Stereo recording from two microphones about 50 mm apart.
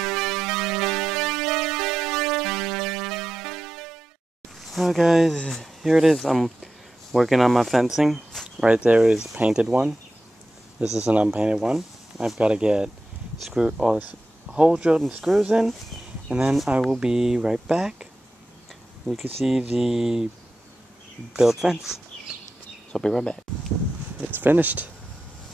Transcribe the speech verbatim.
Hello guys, here it is. I'm working on my fencing. Right there is painted one. This is an unpainted one. I've got to get screw all this hole drilled and screws in, and then I will be right back. You can see the built fence. So I'll be right back. It's finished.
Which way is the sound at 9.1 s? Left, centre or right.
Centre.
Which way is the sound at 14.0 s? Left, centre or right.
Right.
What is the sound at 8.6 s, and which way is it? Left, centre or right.
Speech, right.